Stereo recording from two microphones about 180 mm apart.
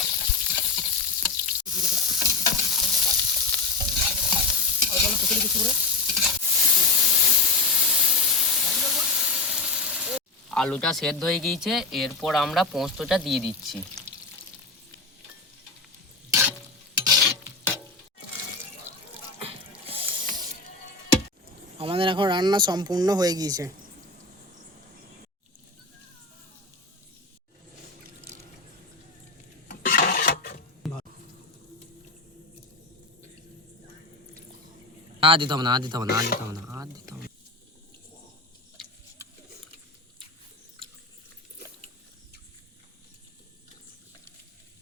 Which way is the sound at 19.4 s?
30° right (ahead or behind).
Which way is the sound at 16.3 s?
10° right (ahead or behind).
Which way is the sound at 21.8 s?
30° right (ahead or behind).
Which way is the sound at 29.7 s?
55° left (ahead or behind).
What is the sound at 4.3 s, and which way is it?
Stir, 5° right (ahead or behind).